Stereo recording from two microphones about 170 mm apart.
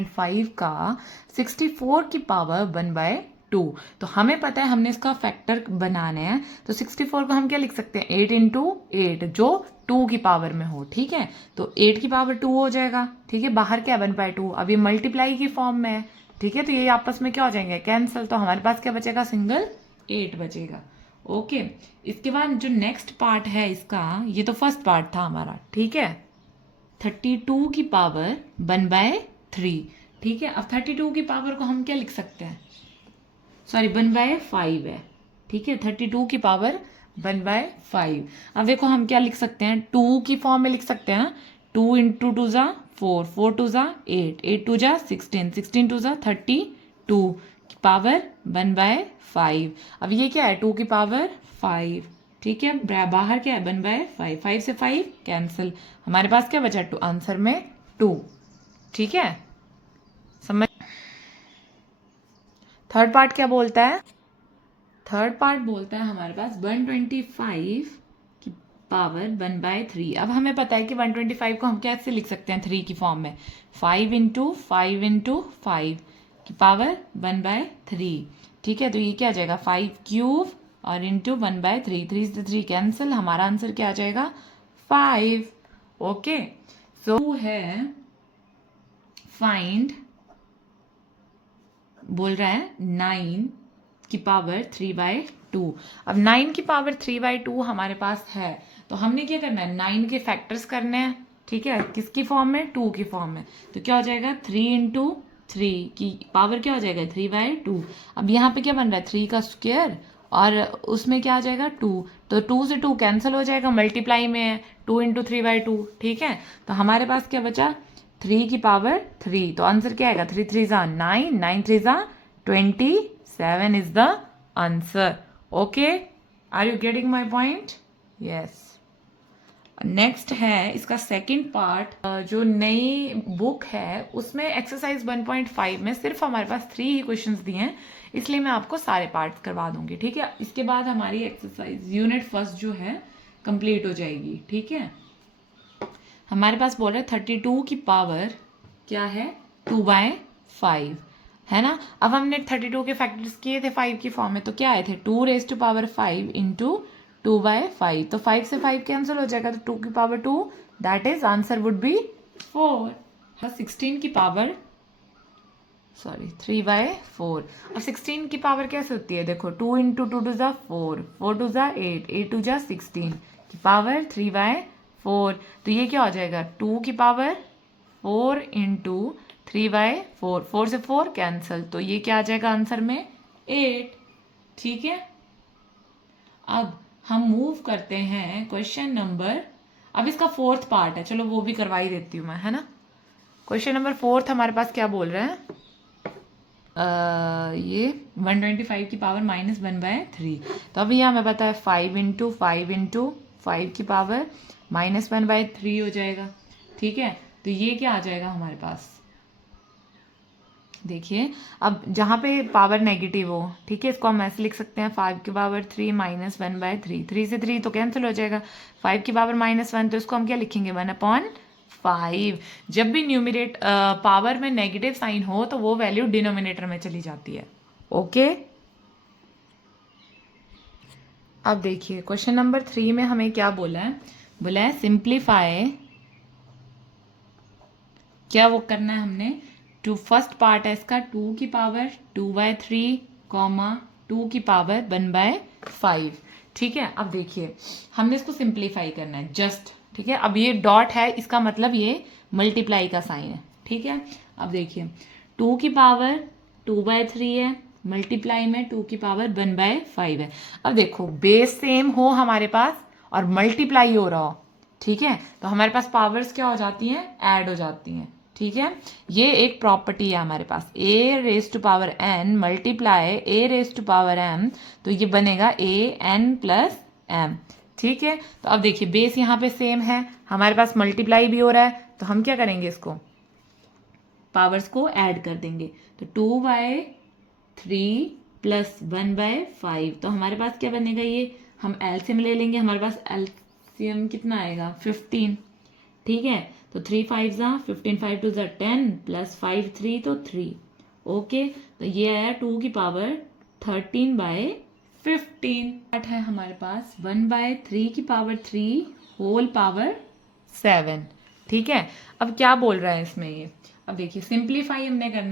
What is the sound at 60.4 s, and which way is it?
Speech, 5° right (ahead or behind).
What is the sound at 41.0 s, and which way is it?
Speech, 35° right (ahead or behind).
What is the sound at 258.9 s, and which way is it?
A woman's voice, 50° right (ahead or behind).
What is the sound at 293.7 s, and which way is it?
Speech, 65° right (ahead or behind).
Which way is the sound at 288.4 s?
45° right (ahead or behind).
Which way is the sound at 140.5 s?
30° right (ahead or behind).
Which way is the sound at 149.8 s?
40° right (ahead or behind).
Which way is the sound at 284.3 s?
50° right (ahead or behind).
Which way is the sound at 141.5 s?
55° right (ahead or behind).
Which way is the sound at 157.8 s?
25° right (ahead or behind).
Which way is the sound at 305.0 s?
50° right (ahead or behind).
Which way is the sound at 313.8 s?
55° right (ahead or behind).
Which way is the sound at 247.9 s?
35° right (ahead or behind).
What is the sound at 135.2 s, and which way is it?
A woman's voice, centre (ahead or behind).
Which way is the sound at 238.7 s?
55° right (ahead or behind).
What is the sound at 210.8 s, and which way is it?
Speech, 40° right (ahead or behind).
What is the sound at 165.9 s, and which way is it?
A woman's voice, 25° right (ahead or behind).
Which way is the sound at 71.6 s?
20° right (ahead or behind).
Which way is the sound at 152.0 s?
20° right (ahead or behind).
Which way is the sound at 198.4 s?
55° right (ahead or behind).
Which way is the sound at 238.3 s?
40° right (ahead or behind).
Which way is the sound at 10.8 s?
25° right (ahead or behind).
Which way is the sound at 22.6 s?
50° right (ahead or behind).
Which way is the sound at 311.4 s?
10° right (ahead or behind).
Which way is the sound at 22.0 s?
50° right (ahead or behind).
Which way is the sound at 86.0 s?
10° right (ahead or behind).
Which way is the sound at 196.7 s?
25° right (ahead or behind).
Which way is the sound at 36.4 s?
30° right (ahead or behind).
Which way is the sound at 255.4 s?
40° right (ahead or behind).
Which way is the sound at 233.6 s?
40° right (ahead or behind).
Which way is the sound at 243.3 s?
70° right (ahead or behind).